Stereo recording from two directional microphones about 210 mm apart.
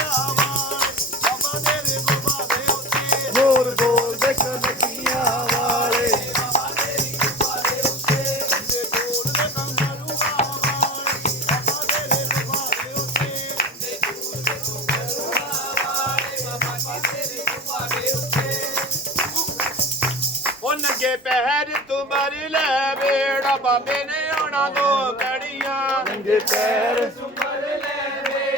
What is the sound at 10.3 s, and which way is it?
Music, 35° left (ahead or behind).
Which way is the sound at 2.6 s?
40° left (ahead or behind).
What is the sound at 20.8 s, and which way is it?
Music, centre (ahead or behind).